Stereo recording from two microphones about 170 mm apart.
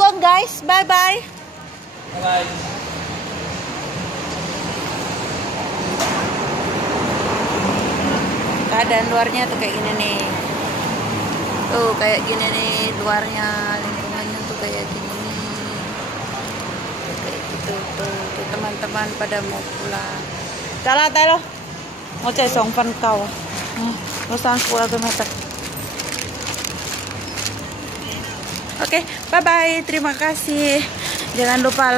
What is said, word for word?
Guys, bye bye. Bye bye. Keadaan luarnya tuh kayak gini nih. Tuh kayak gini nih luarnya, lingkungannya tuh kayak gini nih. Kayak gitu tuh, tuh teman-teman pada mau pulang. Jalan tayo. Mau cari song fan kau. Mau sangku aku meter. Oke, okay, bye-bye. Terima kasih. Jangan lupa like.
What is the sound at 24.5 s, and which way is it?
Speech, 35° left (ahead or behind).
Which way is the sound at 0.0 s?
20° left (ahead or behind).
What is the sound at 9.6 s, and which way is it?
Speech, 10° left (ahead or behind).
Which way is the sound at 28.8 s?
Centre (ahead or behind).